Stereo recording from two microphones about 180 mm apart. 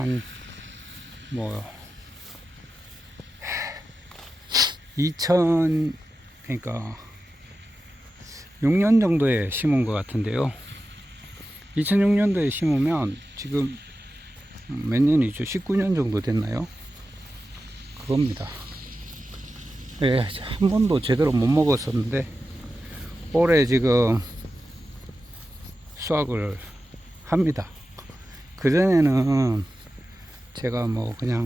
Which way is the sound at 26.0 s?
15° right (ahead or behind).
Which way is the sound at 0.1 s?
90° right.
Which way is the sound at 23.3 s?
15° right (ahead or behind).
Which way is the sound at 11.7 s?
10° right (ahead or behind).